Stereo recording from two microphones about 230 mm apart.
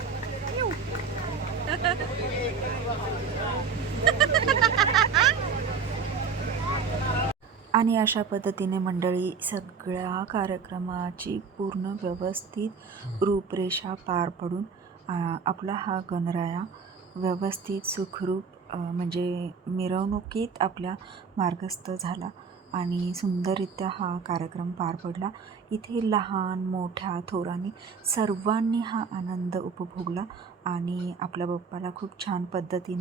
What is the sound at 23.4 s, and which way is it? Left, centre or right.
Speech, right.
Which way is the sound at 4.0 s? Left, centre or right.
Centre.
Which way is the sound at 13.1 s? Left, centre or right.
Centre.